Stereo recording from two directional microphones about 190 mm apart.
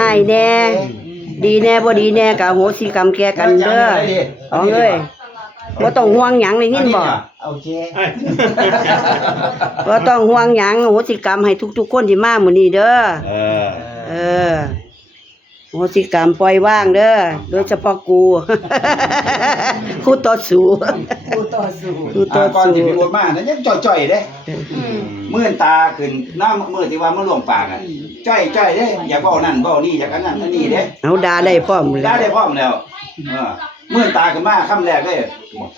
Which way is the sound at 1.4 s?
5° left (ahead or behind).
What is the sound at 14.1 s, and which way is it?
Speech, centre (ahead or behind).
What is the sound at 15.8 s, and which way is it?
Speech, centre (ahead or behind).